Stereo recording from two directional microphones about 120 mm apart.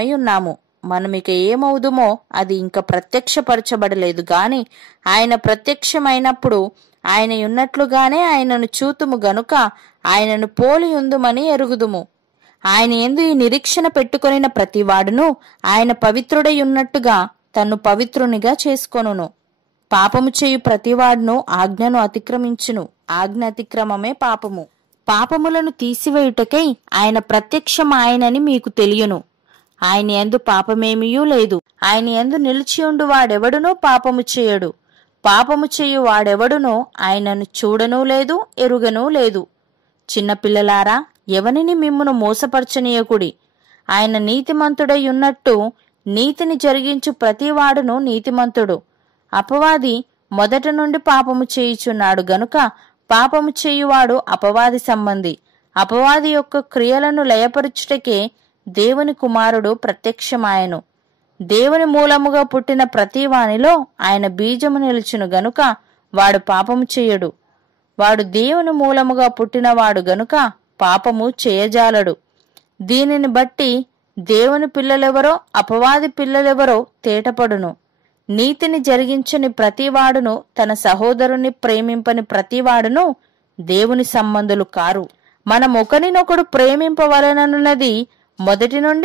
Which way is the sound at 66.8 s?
30° right (ahead or behind).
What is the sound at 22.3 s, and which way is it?
A woman's voice, 40° right (ahead or behind).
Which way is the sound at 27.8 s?
35° right (ahead or behind).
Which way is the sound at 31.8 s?
25° right (ahead or behind).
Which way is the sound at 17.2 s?
45° right (ahead or behind).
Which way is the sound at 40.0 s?
35° right (ahead or behind).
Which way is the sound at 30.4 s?
40° right (ahead or behind).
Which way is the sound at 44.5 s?
30° right (ahead or behind).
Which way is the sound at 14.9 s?
35° right (ahead or behind).